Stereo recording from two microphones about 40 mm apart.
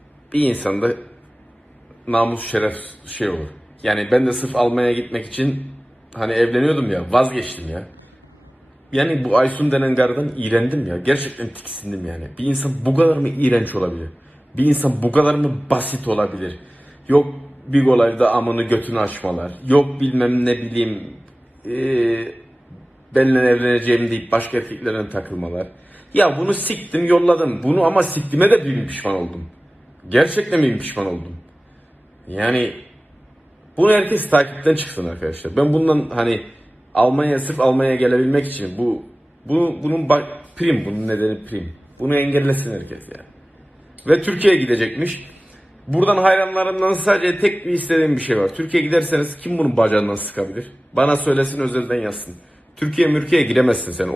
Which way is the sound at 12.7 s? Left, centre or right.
Left.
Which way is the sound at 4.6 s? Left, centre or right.
Left.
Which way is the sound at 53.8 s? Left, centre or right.
Right.